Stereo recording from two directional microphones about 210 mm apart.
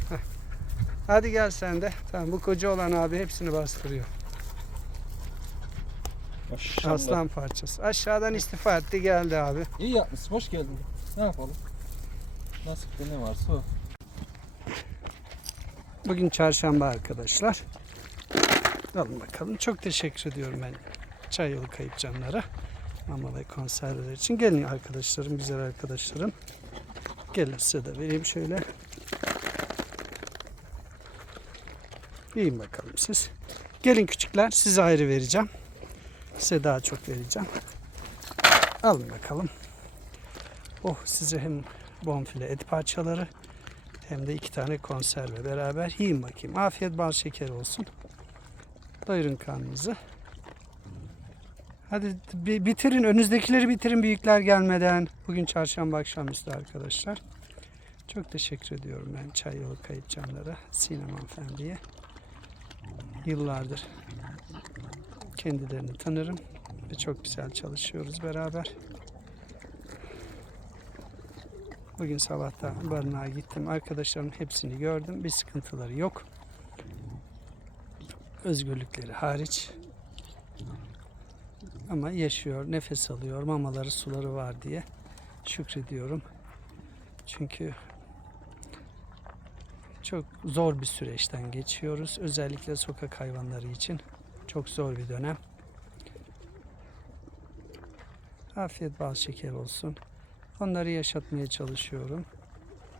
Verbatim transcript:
Heh. Hadi gel sen de. Tamam, bu koca olan abi hepsini bastırıyor. Maşallah. Aslan parçası. Aşağıdan istifa etti geldi abi. İyi yapmışsın. Hoş geldin. Ne yapalım? Nasipte ne varsa o. Bugün çarşamba arkadaşlar. Alın bakalım. Çok teşekkür ediyorum ben Çay Yolu Kayıp Canlara. Mama ve konserveler için. Gelin arkadaşlarım, güzel arkadaşlarım. Gelin size de vereyim şöyle. Yiyin bakalım siz. Gelin küçükler, size ayrı vereceğim. Size daha çok vereceğim. Alın bakalım. Oh, size hem bonfile et parçaları hem de iki tane konserve beraber yiyin bakayım. Afiyet bal şeker olsun. Doyurun karnınızı. Hadi bitirin. Önünüzdekileri bitirin büyükler gelmeden. Bugün çarşamba akşamüstü arkadaşlar. Çok teşekkür ediyorum ben Çay Yolu Kayıp Canlara, Sinem Hanımefendi'ye. Yıllardır kendilerini tanırım ve çok güzel çalışıyoruz beraber. Bugün sabahta barınağa gittim. Arkadaşlarımın hepsini gördüm. Bir sıkıntıları yok. Özgürlükleri hariç. Ama yaşıyor, nefes alıyor, mamaları, suları var diye şükrediyorum. Çünkü çok zor bir süreçten geçiyoruz. Özellikle sokak hayvanları için çok zor bir dönem. Afiyet bal şeker olsun. Onları yaşatmaya çalışıyorum.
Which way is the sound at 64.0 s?
5° right (ahead or behind).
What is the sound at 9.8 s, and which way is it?
Speech, 30° left (ahead or behind).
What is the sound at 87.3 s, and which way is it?
Speech, 5° left (ahead or behind).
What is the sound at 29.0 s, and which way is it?
Crumpling, 10° right (ahead or behind).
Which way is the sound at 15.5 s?
35° right (ahead or behind).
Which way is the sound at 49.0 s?
5° left (ahead or behind).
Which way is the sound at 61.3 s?
5° right (ahead or behind).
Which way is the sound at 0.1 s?
5° left (ahead or behind).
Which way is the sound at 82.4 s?
5° left (ahead or behind).